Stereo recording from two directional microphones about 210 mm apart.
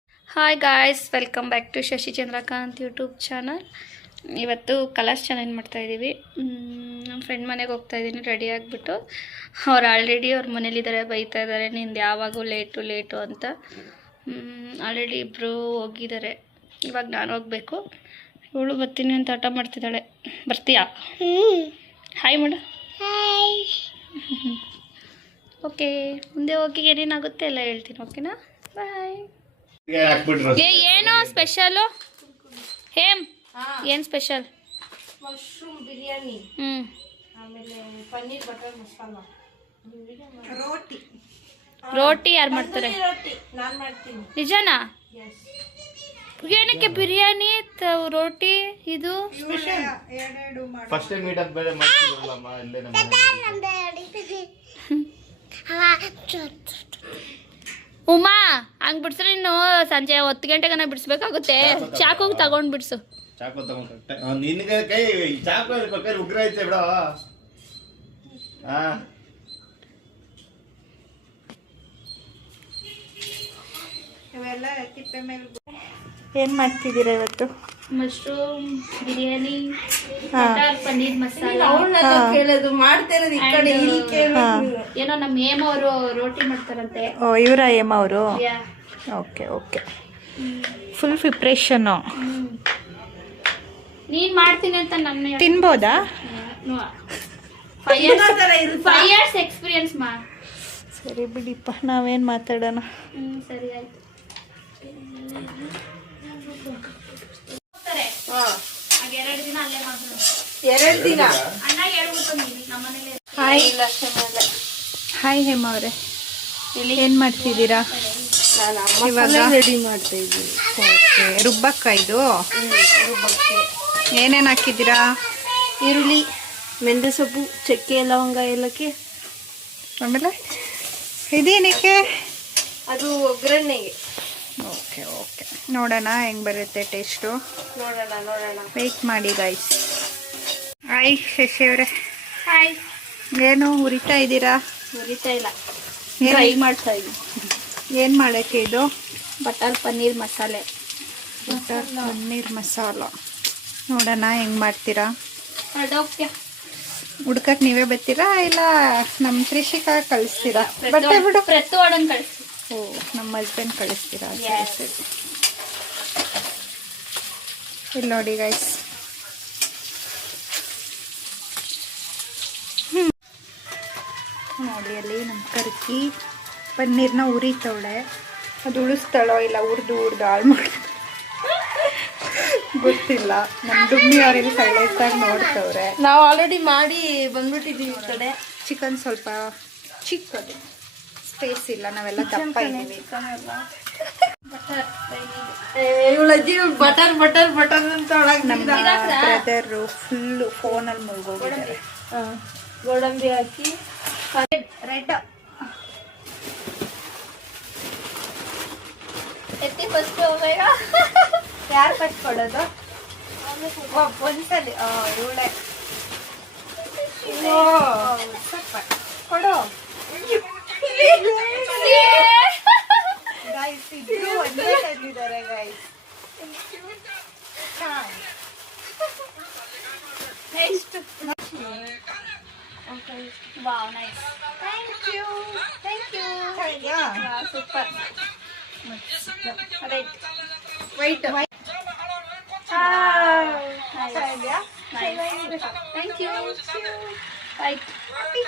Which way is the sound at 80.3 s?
10° right (ahead or behind).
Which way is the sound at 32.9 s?
5° left (ahead or behind).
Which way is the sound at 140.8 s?
Centre (ahead or behind).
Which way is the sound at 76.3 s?
15° right (ahead or behind).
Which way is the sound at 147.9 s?
15° right (ahead or behind).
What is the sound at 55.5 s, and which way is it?
A child's voice, 5° right (ahead or behind).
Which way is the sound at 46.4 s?
10° left (ahead or behind).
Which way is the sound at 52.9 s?
30° right (ahead or behind).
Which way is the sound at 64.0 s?
50° right (ahead or behind).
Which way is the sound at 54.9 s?
5° left (ahead or behind).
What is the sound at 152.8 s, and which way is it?
Speech, 25° right (ahead or behind).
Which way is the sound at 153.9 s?
20° right (ahead or behind).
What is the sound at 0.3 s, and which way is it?
A woman's voice, centre (ahead or behind).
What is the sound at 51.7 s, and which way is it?
Speech, 35° right (ahead or behind).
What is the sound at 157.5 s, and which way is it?
Speech, 25° right (ahead or behind).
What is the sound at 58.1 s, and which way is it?
A child's voice, 10° left (ahead or behind).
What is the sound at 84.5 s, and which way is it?
A woman's voice, centre (ahead or behind).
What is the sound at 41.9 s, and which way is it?
A woman's voice, 5° left (ahead or behind).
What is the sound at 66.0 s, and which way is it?
Speech, 50° right (ahead or behind).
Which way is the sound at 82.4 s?
40° left (ahead or behind).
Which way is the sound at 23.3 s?
20° right (ahead or behind).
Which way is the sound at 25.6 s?
5° right (ahead or behind).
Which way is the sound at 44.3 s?
5° left (ahead or behind).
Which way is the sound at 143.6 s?
Centre (ahead or behind).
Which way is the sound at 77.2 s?
25° right (ahead or behind).